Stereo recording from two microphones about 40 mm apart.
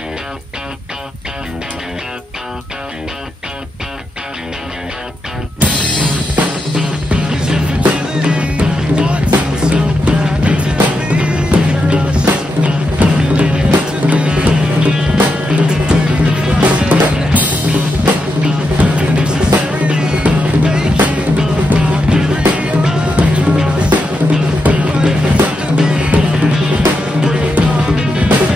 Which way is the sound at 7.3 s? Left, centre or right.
Right.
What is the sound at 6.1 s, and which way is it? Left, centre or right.
Music, right.